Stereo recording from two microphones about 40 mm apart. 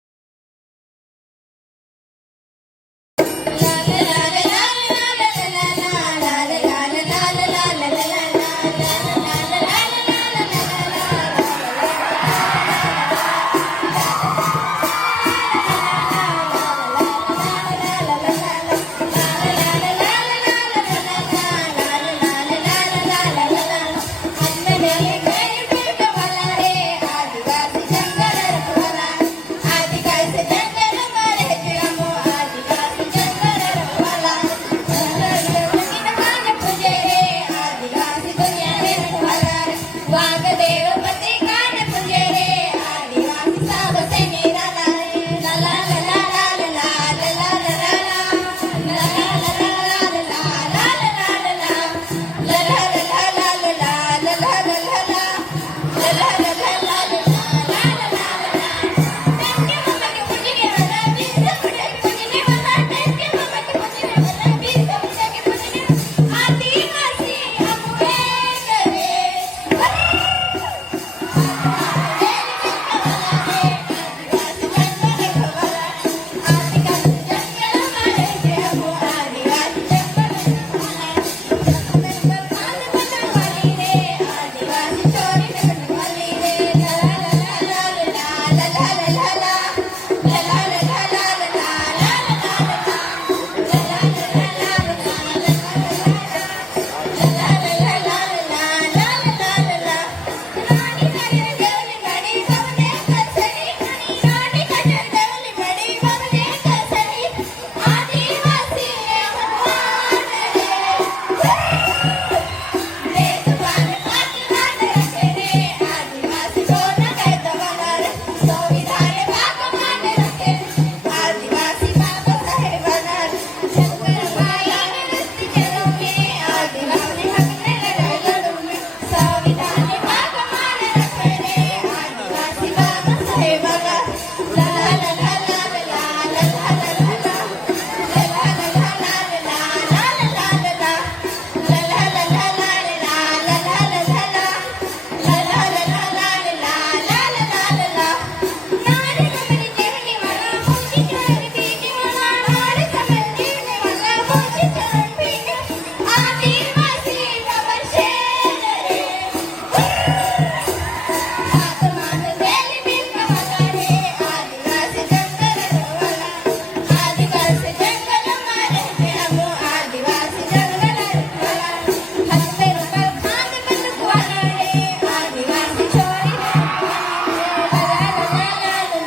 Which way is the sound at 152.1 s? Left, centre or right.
Centre.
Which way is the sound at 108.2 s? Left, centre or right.
Centre.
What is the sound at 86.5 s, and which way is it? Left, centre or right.
Music, centre.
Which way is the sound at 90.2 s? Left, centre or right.
Left.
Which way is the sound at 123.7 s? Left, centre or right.
Centre.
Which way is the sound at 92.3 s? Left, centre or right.
Centre.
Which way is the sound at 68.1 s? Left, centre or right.
Centre.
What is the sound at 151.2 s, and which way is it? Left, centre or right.
Music, centre.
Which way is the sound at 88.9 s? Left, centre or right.
Left.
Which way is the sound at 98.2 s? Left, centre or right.
Centre.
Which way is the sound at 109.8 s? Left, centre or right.
Centre.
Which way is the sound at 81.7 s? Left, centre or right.
Centre.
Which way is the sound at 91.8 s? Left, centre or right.
Centre.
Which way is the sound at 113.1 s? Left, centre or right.
Centre.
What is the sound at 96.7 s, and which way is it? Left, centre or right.
Music, centre.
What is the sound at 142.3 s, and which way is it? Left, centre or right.
Music, centre.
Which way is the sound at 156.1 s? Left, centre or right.
Centre.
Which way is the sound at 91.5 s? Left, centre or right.
Centre.